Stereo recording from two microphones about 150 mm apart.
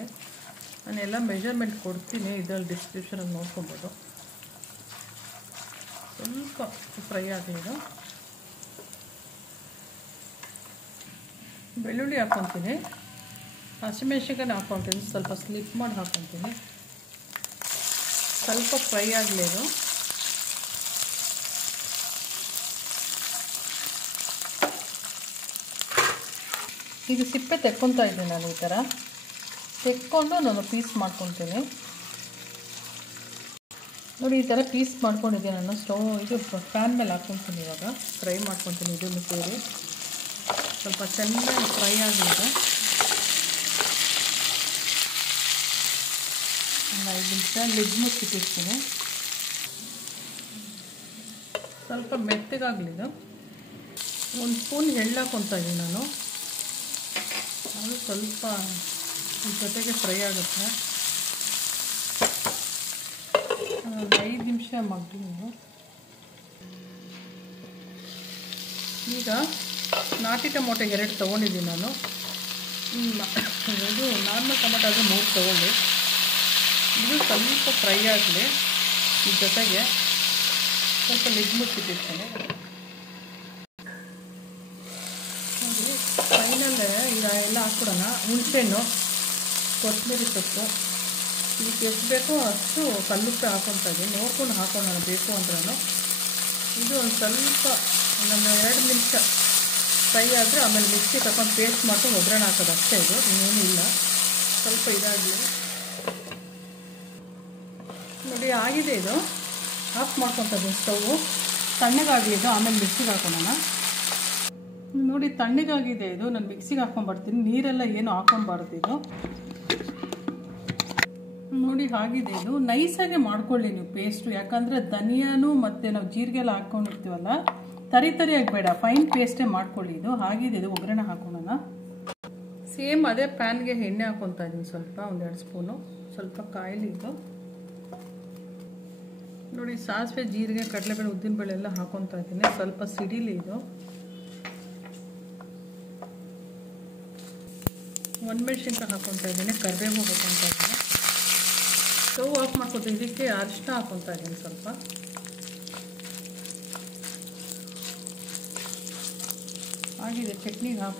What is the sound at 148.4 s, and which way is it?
Speech, centre (ahead or behind).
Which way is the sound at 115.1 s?
20° left (ahead or behind).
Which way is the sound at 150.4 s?
30° left (ahead or behind).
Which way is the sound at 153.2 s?
10° right (ahead or behind).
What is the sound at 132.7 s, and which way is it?
A woman's voice, 5° left (ahead or behind).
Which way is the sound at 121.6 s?
20° left (ahead or behind).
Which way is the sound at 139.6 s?
Centre (ahead or behind).